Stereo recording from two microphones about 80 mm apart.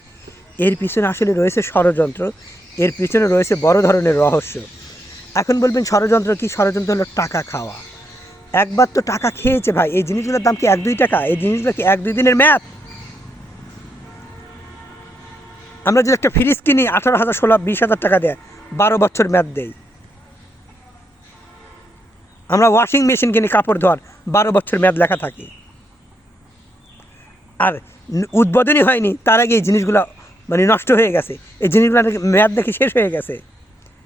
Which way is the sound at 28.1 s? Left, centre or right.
Left.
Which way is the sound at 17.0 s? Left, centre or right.
Left.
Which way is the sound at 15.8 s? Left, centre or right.
Left.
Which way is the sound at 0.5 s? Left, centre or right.
Left.